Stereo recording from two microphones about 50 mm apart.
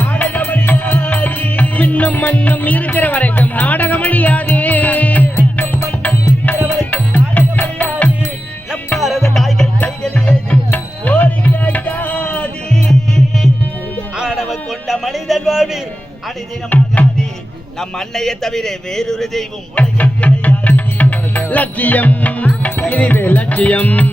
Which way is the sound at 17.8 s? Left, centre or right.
Centre.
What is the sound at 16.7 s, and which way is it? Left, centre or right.
Music, left.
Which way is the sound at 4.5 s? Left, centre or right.
Left.